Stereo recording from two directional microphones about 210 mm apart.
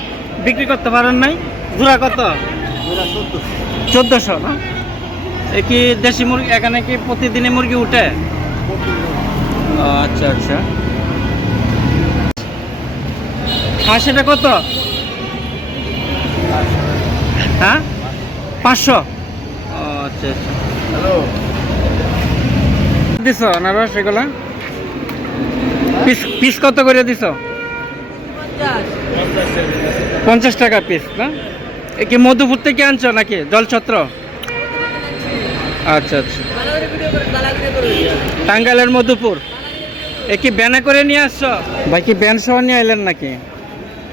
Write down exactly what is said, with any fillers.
বিক্রি করতে পারেন নাই? জোড়া কত? চোদ্দশো না? এ কি দেশি মুরগি? এখানে কি প্রতিদিনে মুরগি উঠে? আচ্ছা আচ্ছা। খাসিটা কত? হ্যাঁ, পাঁচশো। আচ্ছা আচ্ছা। হ্যালো, দিছ আনারস এগুলা? পিস পিস কত করে দিছ? পঞ্চাশ টাকা পিস না? এ কি মধুপুর থেকে আনছো নাকি জলছত্র? আচ্ছা আচ্ছা। টাঙ্গাইলের মধুপুর। এ কি ব্যানে করে নিয়ে আসছো? ভাই কি ব্যান সহ নিয়ে এলেন নাকি?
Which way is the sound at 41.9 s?
15° left (ahead or behind).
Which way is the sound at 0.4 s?
5° left (ahead or behind).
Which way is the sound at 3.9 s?
10° left (ahead or behind).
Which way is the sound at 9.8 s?
25° left (ahead or behind).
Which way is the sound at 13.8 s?
Centre (ahead or behind).